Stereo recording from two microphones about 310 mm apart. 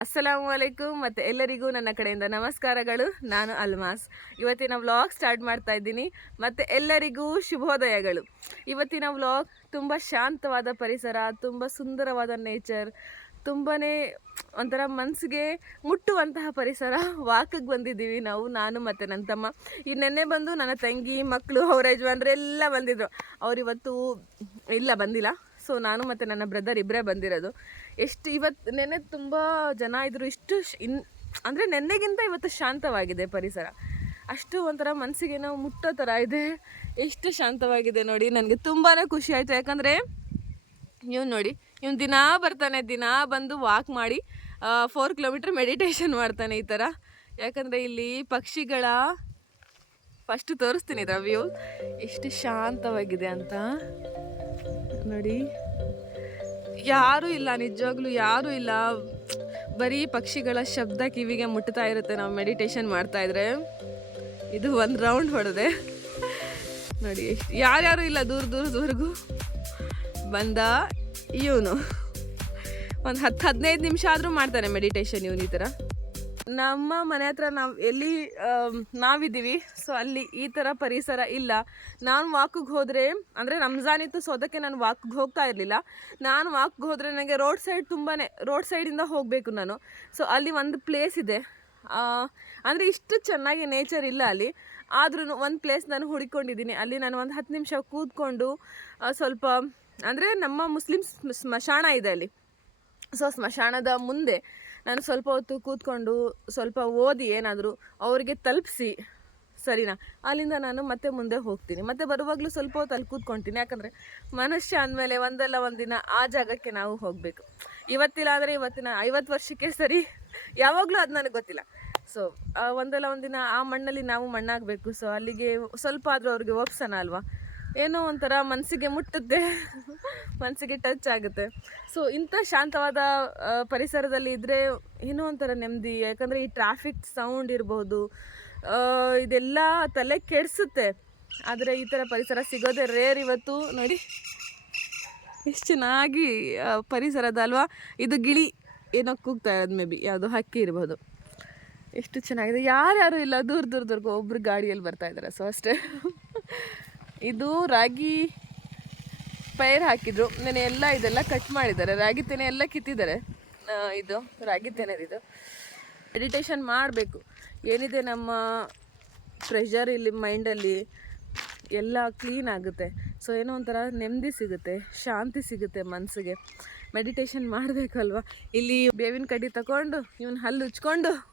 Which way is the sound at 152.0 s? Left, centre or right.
Centre.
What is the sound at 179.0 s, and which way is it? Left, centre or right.
Speech, centre.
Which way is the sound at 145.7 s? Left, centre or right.
Centre.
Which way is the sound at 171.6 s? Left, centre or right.
Centre.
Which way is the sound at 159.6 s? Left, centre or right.
Centre.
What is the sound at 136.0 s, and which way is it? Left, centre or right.
Speech, centre.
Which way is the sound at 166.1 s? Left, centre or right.
Centre.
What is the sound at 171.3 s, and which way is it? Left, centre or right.
Walk, centre.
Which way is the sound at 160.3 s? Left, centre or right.
Right.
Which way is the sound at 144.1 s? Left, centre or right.
Left.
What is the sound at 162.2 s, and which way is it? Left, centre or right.
Speech, right.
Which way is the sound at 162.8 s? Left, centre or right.
Centre.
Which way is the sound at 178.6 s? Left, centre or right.
Right.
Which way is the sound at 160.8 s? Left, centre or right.
Centre.